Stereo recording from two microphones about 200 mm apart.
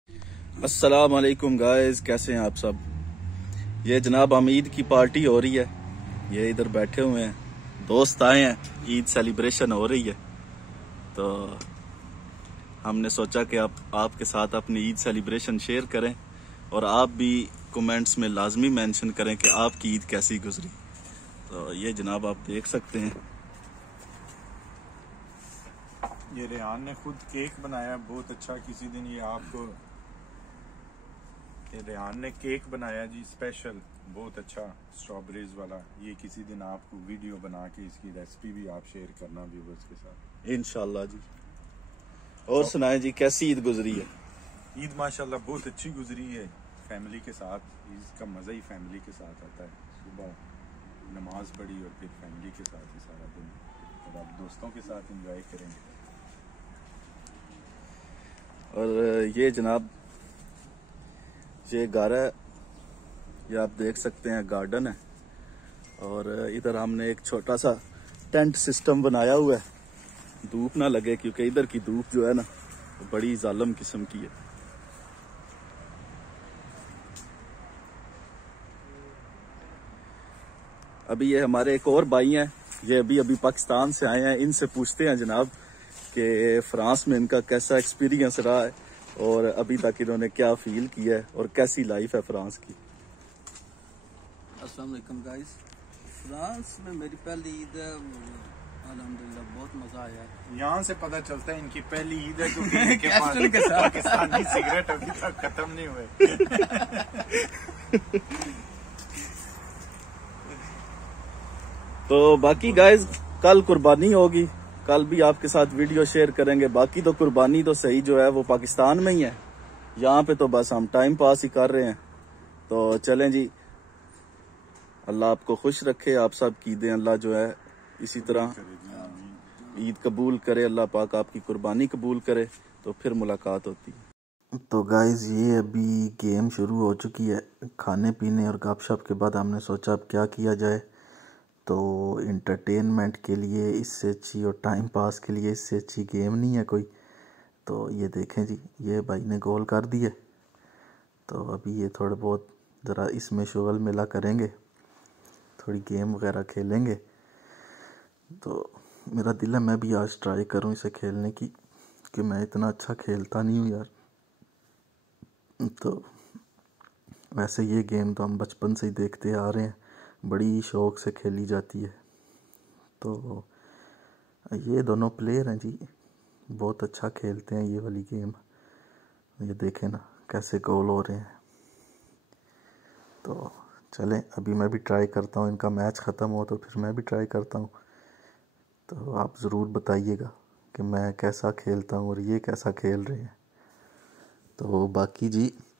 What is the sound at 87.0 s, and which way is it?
Speech, 15° right (ahead or behind).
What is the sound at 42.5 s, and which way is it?
Speech, 5° left (ahead or behind).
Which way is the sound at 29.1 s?
35° right (ahead or behind).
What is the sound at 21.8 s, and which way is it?
Speech, centre (ahead or behind).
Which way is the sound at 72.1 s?
10° right (ahead or behind).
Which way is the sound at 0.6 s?
Centre (ahead or behind).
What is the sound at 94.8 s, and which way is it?
Speech, 5° left (ahead or behind).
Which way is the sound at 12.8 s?
10° left (ahead or behind).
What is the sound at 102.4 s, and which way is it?
Speech, 25° left (ahead or behind).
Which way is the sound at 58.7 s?
5° right (ahead or behind).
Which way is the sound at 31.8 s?
5° right (ahead or behind).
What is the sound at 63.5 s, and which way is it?
Speech, 10° right (ahead or behind).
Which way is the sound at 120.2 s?
15° right (ahead or behind).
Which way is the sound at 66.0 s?
10° right (ahead or behind).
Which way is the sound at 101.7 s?
Centre (ahead or behind).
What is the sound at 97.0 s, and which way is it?
Speech, 20° left (ahead or behind).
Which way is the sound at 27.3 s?
15° right (ahead or behind).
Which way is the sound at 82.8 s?
20° right (ahead or behind).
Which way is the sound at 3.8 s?
Centre (ahead or behind).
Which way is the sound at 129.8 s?
20° right (ahead or behind).